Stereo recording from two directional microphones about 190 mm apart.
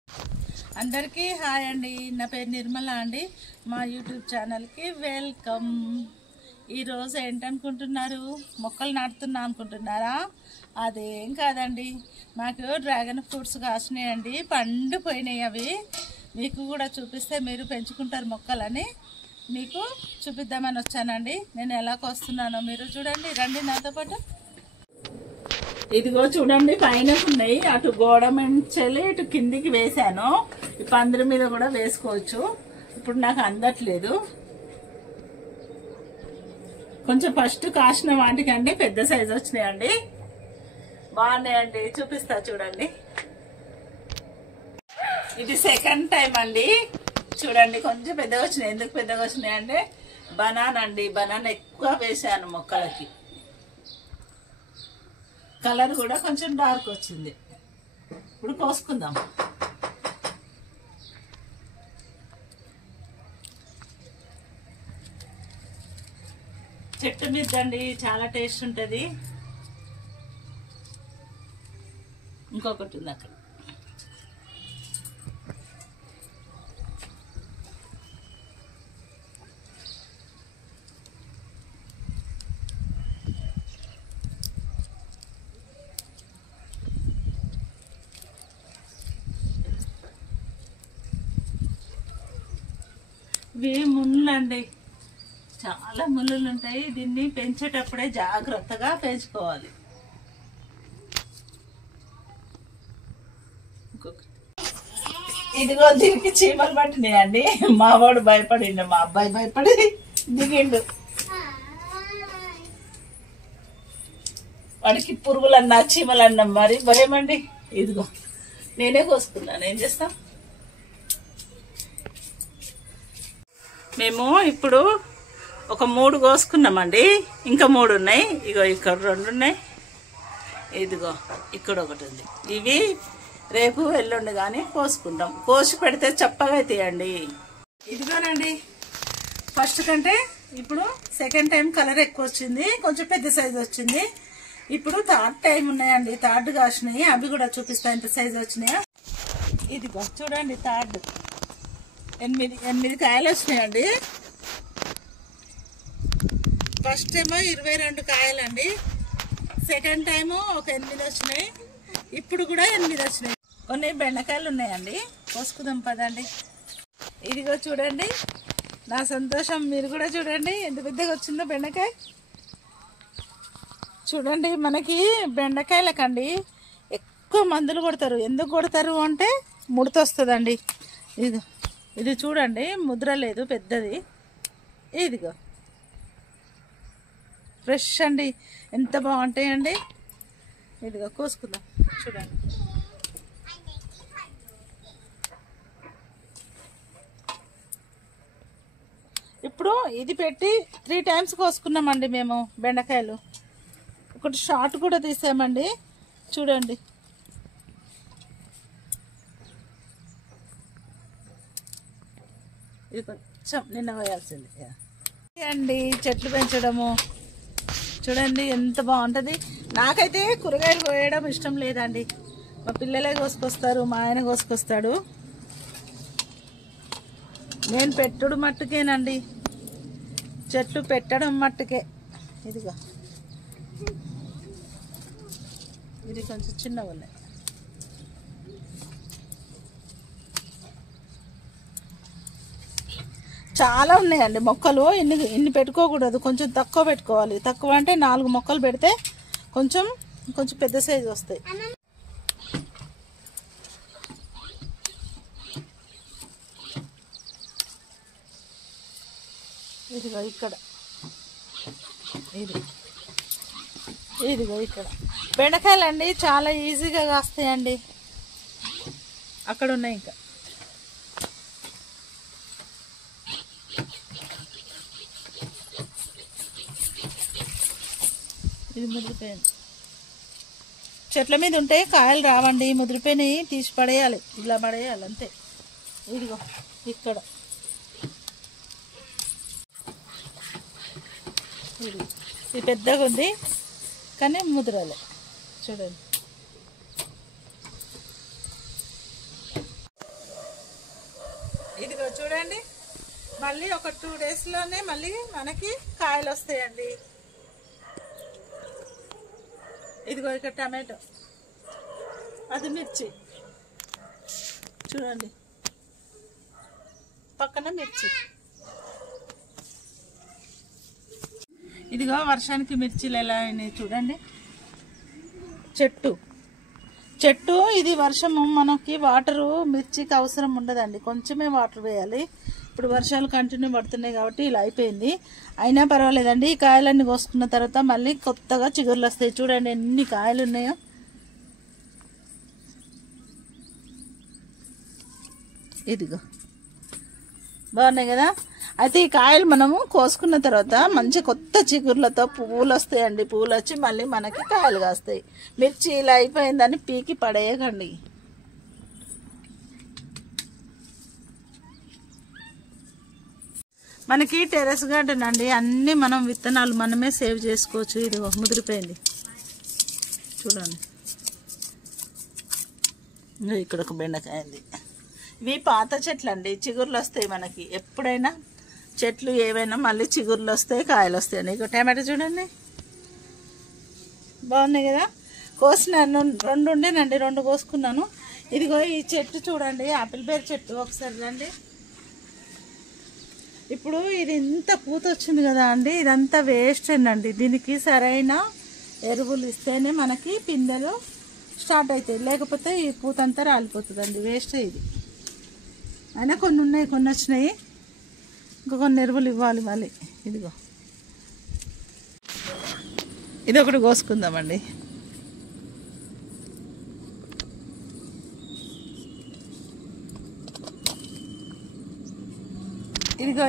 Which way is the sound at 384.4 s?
40° right (ahead or behind).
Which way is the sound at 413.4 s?
55° right (ahead or behind).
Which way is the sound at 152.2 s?
50° left (ahead or behind).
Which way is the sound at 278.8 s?
40° left (ahead or behind).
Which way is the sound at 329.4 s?
40° right (ahead or behind).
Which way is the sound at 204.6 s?
25° right (ahead or behind).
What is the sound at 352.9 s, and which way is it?
Speech, 15° right (ahead or behind).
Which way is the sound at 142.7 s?
20° left (ahead or behind).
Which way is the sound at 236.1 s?
10° left (ahead or behind).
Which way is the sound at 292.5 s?
40° left (ahead or behind).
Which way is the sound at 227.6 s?
20° left (ahead or behind).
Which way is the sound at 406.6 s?
55° right (ahead or behind).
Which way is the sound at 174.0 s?
20° left (ahead or behind).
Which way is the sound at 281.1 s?
45° left (ahead or behind).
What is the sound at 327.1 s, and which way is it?
Speech, 30° right (ahead or behind).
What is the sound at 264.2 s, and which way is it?
A woman's voice, 10° right (ahead or behind).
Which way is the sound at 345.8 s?
15° right (ahead or behind).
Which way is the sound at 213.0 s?
15° left (ahead or behind).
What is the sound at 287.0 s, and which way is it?
Speech, 35° left (ahead or behind).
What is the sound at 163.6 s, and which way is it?
Speech, 10° left (ahead or behind).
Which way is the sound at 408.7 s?
20° right (ahead or behind).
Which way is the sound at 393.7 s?
45° right (ahead or behind).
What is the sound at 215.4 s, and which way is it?
Speech, 10° left (ahead or behind).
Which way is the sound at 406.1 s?
35° right (ahead or behind).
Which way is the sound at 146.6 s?
25° left (ahead or behind).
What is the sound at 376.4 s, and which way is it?
A woman's voice, 5° left (ahead or behind).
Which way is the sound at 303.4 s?
10° right (ahead or behind).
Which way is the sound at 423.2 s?
15° right (ahead or behind).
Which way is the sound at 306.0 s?
10° right (ahead or behind).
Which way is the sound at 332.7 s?
45° right (ahead or behind).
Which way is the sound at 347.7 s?
20° right (ahead or behind).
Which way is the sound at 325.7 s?
30° right (ahead or behind).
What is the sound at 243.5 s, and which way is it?
A woman's voice, 20° left (ahead or behind).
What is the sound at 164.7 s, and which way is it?
A man's voice, 5° left (ahead or behind).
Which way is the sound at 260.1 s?
20° right (ahead or behind).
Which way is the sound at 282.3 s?
40° left (ahead or behind).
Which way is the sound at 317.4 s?
35° right (ahead or behind).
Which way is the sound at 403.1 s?
50° right (ahead or behind).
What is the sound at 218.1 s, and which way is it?
Speech, 5° left (ahead or behind).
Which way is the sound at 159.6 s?
50° left (ahead or behind).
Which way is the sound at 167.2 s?
10° left (ahead or behind).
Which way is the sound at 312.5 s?
25° right (ahead or behind).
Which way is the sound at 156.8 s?
55° left (ahead or behind).